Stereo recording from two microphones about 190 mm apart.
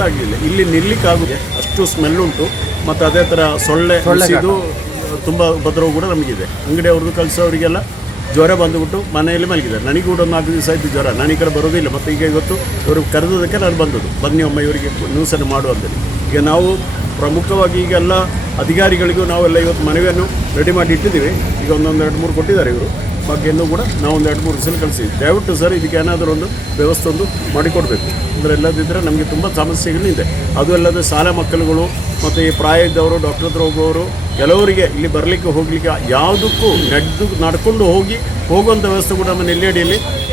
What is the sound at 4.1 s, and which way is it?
Speech, 15° right (ahead or behind).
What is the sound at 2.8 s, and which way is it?
Speech, 10° left (ahead or behind).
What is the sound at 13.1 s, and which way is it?
Speech, 10° left (ahead or behind).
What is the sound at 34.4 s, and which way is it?
Speech, 5° left (ahead or behind).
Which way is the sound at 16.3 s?
10° left (ahead or behind).